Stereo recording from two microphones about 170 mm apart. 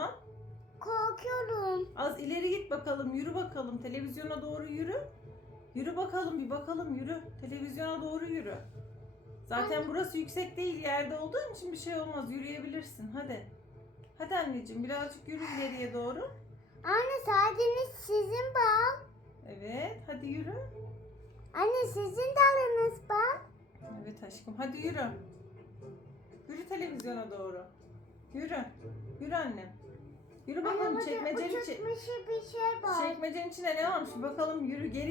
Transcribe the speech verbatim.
Korkuyorum. Az ileri git bakalım. Yürü bakalım. Televizyona doğru yürü. Yürü bakalım. Bir bakalım. Yürü. Televizyona doğru yürü. Zaten burası yüksek değil. Yerde olduğun için bir şey olmaz. Yürüyebilirsin. Hadi. Hadi anneciğim. Birazcık yürü ileriye doğru. Anne sadece sizin bak. Evet. Hadi yürü. Anne sizin dalınız bak. Evet aşkım. Hadi yürü. Yürü televizyona doğru. Yürü. Yürü annem. Yürü bakalım. Çekmecenin içi. Bir şey var. Çekmecenin içinde ne varmış? Bakalım yürü geri.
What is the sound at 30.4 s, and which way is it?
A woman's voice, 20° left (ahead or behind).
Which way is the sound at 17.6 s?
25° left (ahead or behind).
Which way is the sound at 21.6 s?
15° left (ahead or behind).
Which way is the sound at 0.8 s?
20° left (ahead or behind).